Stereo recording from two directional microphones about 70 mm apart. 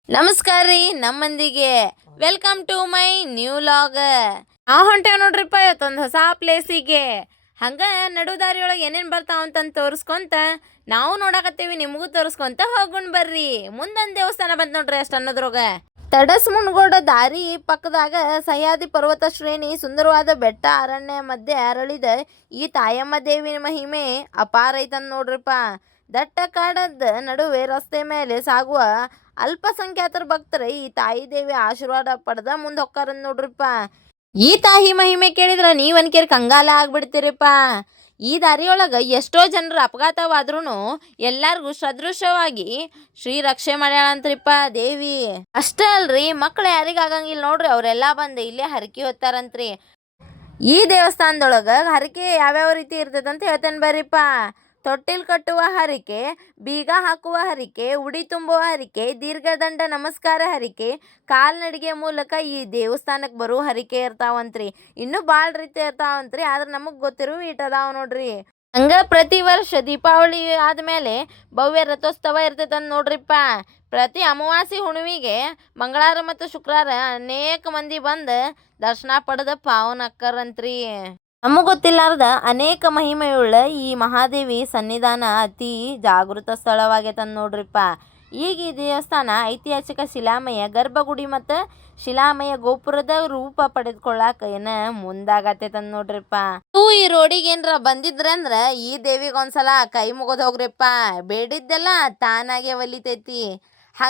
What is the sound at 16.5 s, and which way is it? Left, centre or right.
A woman's voice, left.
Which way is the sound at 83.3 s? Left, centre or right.
Left.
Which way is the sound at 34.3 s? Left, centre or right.
Left.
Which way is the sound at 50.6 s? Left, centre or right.
Left.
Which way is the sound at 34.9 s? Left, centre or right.
Left.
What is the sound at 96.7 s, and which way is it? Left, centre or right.
Speech, left.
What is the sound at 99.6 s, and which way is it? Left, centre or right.
A woman's voice, left.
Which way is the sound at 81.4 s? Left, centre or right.
Left.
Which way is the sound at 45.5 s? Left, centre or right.
Centre.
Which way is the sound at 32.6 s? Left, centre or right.
Left.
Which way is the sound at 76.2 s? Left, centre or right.
Centre.